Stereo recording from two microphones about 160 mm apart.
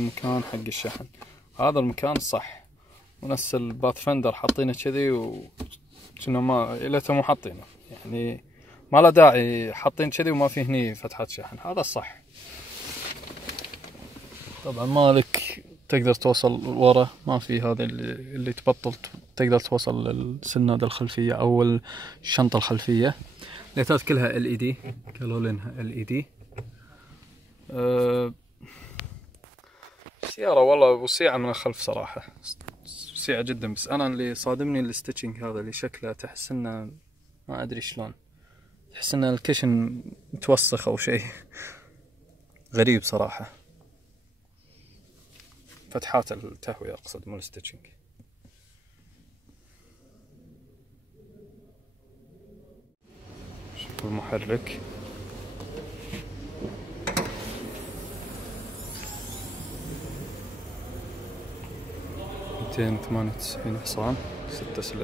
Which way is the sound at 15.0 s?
35° right (ahead or behind).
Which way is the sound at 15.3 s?
15° right (ahead or behind).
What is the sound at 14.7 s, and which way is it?
Speech, 10° right (ahead or behind).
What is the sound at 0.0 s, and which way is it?
Speech, 20° left (ahead or behind).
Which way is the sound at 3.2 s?
15° left (ahead or behind).